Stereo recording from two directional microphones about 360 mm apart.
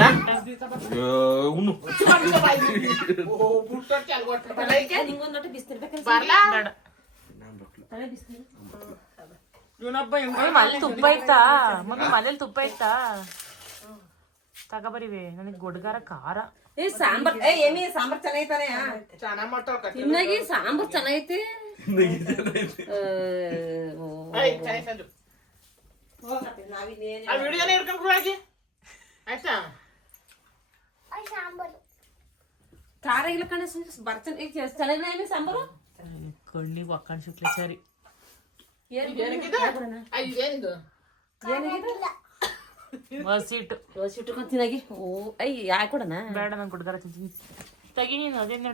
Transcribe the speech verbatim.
ಮಲ್ಲಿ ತುಪ್ಪ ಇತ್ತಾ ಮಮ್ಮಿ ಮನೇಲಿ ತುಪ್ಪ ಇತ್ತಾ ತಗೋಬರಿವೆ ನನಗೆ ಗೊಡ್ಗಾರ ಖಾರ ಏ ಸಾಂಬಾರ್ ಏ ಏಮಿ ಸಾಂಬಾರ್ ಚೆನ್ನಾಗಿತಾನೆ ಚೆನ್ನಾಗಿ ಮಾಡ್ತಾಳ ಇನ್ನಗಿ ಸಾಂಬಾರ್ ಚೆನ್ನಾಗೈತಿ ವಿಡಿಯೋನೇ ಹಿಡ್ಕೊಂಡು ಹಾಕಿ ಆಯ್ತಾ ಸಾಂಬಾರು ಖಾರ ಇಲ್ಲ ಕಣ ಬರ್ತಾನೆ ಚೆನ್ನಾಗಿ ಸಾಂಬಾರು ಕಣ್ಣಿಗೆ ಒಕ್ಕಣ್ ಶುಕ್ಲೆ ಸರಿ ಹಸಿಟ್ಟು ಹಸಿಟ್ಟು ತಿನ್ನಾಗಿ ಓ ಅಯ್ಯ ಯಾಕೆ ಕೊಡೋಣ ಬೇಡ ನಾನು ಕೊಡ್ತಾರ ತಿಂತೀನಿ ತಗಿ ನೀನು ಅದೇನು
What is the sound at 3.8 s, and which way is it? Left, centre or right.
Speech, centre.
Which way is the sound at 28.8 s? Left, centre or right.
Centre.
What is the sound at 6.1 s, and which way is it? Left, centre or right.
Speech, centre.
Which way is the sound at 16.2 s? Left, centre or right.
Centre.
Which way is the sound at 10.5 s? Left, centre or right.
Centre.